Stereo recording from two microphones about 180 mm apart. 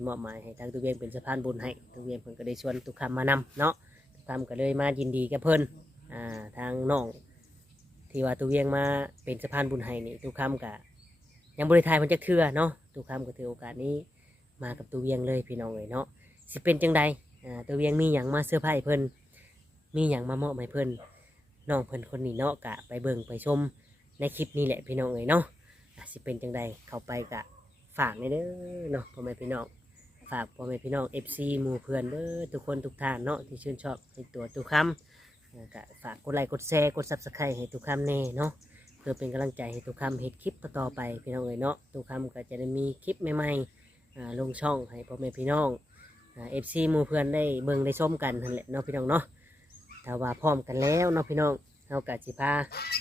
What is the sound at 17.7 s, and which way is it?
Speech, 10° right (ahead or behind).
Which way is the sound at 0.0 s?
10° right (ahead or behind).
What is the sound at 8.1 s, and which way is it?
A woman's voice, 10° right (ahead or behind).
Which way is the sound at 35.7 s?
10° right (ahead or behind).